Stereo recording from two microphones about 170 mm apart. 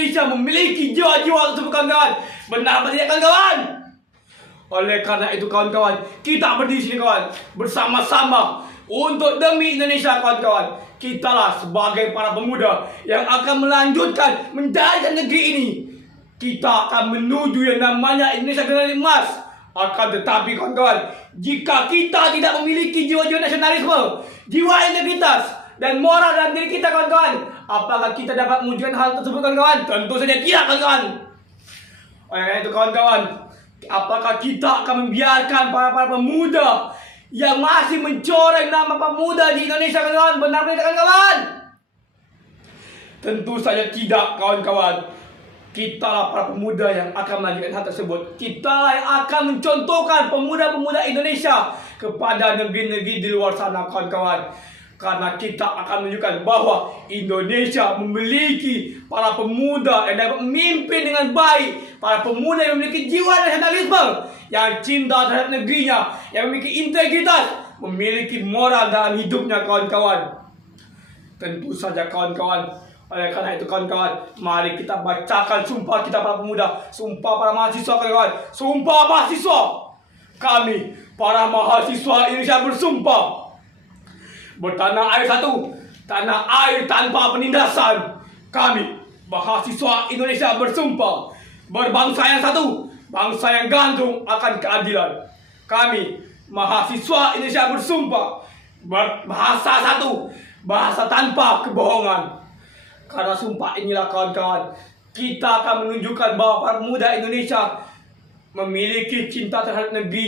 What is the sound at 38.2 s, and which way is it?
A man's voice, 15° right (ahead or behind).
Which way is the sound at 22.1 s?
15° right (ahead or behind).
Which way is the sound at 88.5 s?
15° right (ahead or behind).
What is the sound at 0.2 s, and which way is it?
Speech, 15° right (ahead or behind).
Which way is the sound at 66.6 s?
20° right (ahead or behind).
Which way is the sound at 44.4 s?
15° right (ahead or behind).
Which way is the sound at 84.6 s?
15° right (ahead or behind).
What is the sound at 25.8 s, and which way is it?
A man's voice, 15° right (ahead or behind).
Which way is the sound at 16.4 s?
20° right (ahead or behind).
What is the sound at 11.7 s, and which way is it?
Speech, 10° right (ahead or behind).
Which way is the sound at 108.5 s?
15° right (ahead or behind).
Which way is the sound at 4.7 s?
20° right (ahead or behind).